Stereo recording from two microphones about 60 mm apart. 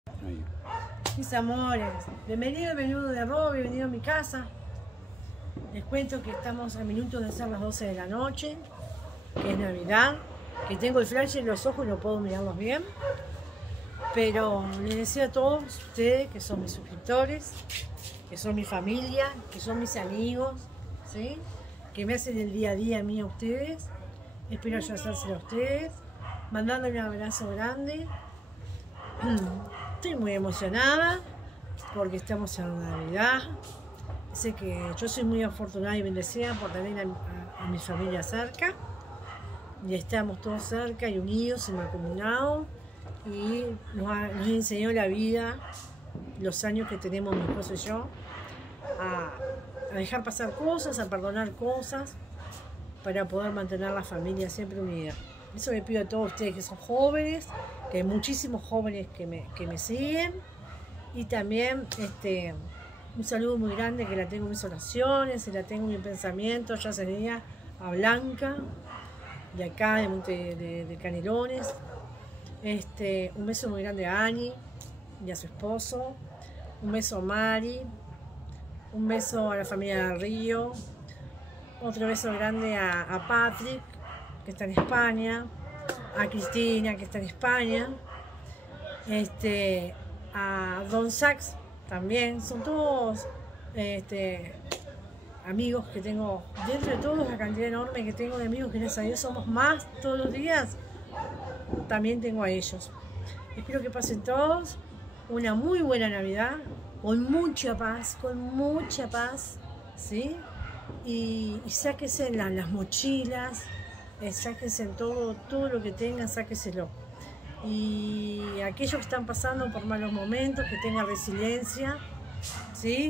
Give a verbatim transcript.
Ahí. Mis amores, bienvenido al menú de Rob, bienvenido a mi casa. Les cuento que estamos a minutos de ser las doce de la noche, que es Navidad, que tengo el flash en los ojos y no puedo mirarlos bien. Pero les deseo a todos ustedes que son mis suscriptores, que son mi familia, que son mis amigos, ¿sí? Que me hacen el día a día a mí a ustedes. Espero yo hacérselo a ustedes, mandándole un abrazo grande. Estoy muy emocionada porque estamos en Navidad. Sé que yo soy muy afortunada y bendecida por tener a, a, a mi familia cerca. Y estamos todos cerca y unidos y mancomunados. Y nos, ha, nos enseñó la vida, los años que tenemos mi esposo y yo, a, a dejar pasar cosas, a perdonar cosas, para poder mantener la familia siempre unida. Eso me pido a todos ustedes que son jóvenes, que hay muchísimos jóvenes que me, que me siguen. Y también este, un saludo muy grande, que la tengo en mis oraciones, y la tengo en mi pensamiento, ya sería a Blanca, de acá, de, Monte, de, de Canelones. Este, un beso muy grande a Ani y a su esposo. Un beso a Mari. Un beso a la familia del Río. Otro beso grande a, a Patrick, que está en España. A Cristina, que está en España. Este, a Don Sax también. Son todos este, amigos que tengo. Dentro de todos, la cantidad enorme que tengo de amigos, que gracias a Dios somos más todos los días. También tengo a ellos. Espero que pasen todos una muy buena Navidad, con mucha paz, con mucha paz, ¿sí? Y, y sáquense la, las mochilas, eh, sáquense todo, todo lo que tengan, sáquenselo. Y aquellos que están pasando por malos momentos, que tengan resiliencia, ¿sí?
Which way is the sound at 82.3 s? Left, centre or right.
Left.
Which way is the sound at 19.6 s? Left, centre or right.
Left.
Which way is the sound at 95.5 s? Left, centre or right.
Left.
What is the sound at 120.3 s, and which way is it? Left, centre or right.
Speech, left.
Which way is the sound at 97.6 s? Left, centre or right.
Centre.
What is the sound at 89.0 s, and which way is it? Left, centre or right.
A woman's voice, left.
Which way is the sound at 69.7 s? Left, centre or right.
Centre.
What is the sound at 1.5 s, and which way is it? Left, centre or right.
A woman's voice, left.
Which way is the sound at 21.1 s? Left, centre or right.
Centre.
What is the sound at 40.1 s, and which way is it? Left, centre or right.
Speech, centre.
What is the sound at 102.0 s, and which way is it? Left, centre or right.
A woman's voice, left.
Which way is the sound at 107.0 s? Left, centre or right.
Left.